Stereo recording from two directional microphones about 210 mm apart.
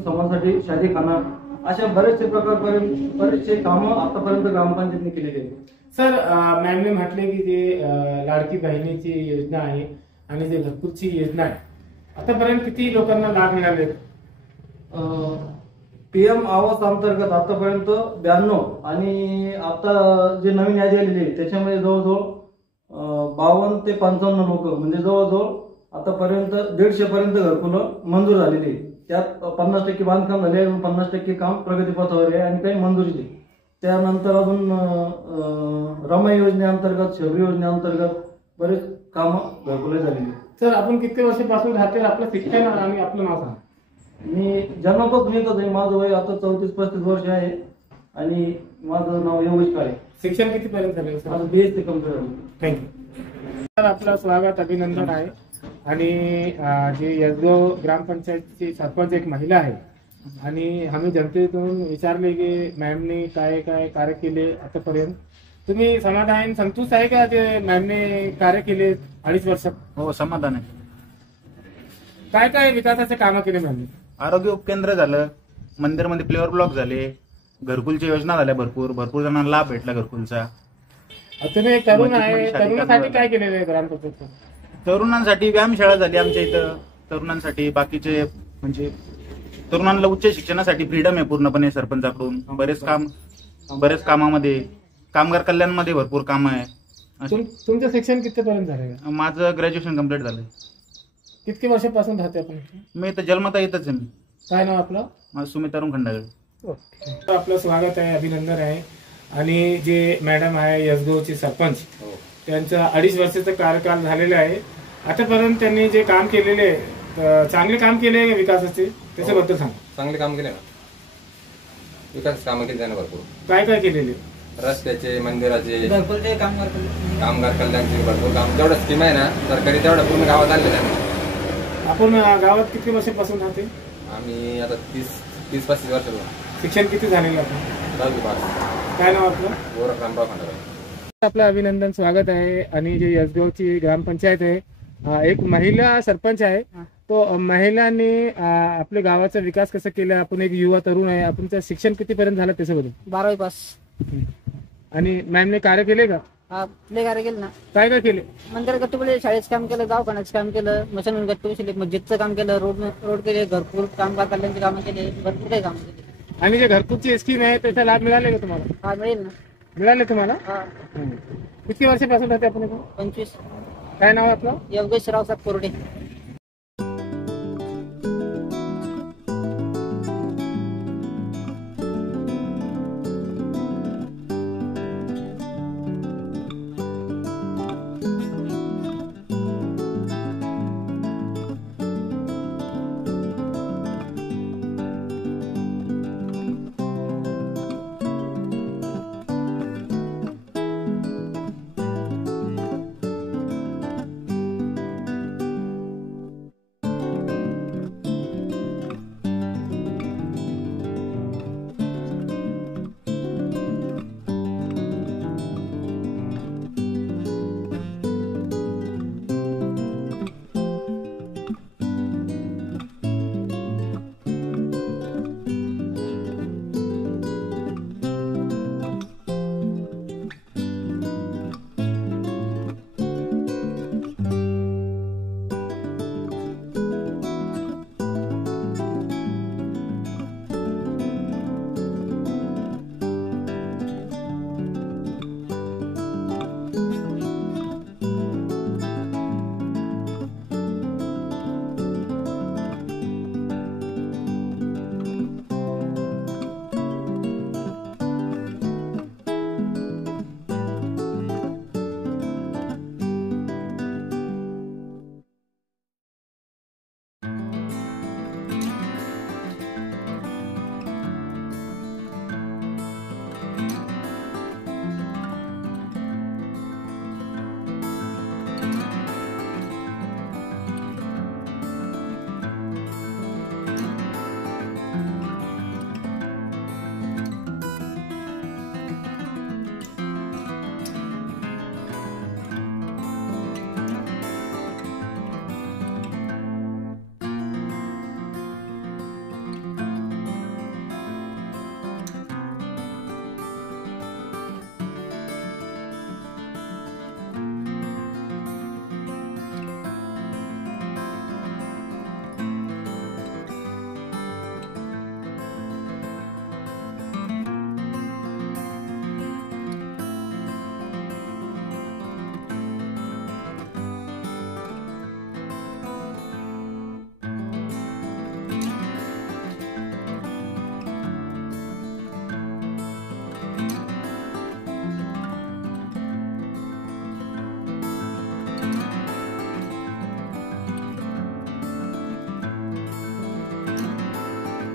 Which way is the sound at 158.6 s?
5° right (ahead or behind).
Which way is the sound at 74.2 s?
15° right (ahead or behind).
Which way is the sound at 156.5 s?
5° right (ahead or behind).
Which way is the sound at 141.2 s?
45° left (ahead or behind).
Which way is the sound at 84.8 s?
5° right (ahead or behind).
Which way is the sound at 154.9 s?
45° left (ahead or behind).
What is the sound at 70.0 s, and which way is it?
A man's voice, 10° right (ahead or behind).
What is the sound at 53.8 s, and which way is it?
Mantra, 55° right (ahead or behind).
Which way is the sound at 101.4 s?
45° right (ahead or behind).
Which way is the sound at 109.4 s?
65° right (ahead or behind).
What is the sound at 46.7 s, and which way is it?
A man's voice, 15° right (ahead or behind).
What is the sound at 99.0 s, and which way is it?
A man's voice, centre (ahead or behind).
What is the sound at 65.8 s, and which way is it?
Speech, 50° right (ahead or behind).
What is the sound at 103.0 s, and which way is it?
A man's voice, 5° right (ahead or behind).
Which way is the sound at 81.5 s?
45° right (ahead or behind).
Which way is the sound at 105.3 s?
10° right (ahead or behind).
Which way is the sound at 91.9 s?
10° right (ahead or behind).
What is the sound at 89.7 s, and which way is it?
A man's voice, centre (ahead or behind).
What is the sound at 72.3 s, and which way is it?
Speech, 50° right (ahead or behind).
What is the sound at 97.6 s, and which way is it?
Speech, 40° right (ahead or behind).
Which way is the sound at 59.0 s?
50° right (ahead or behind).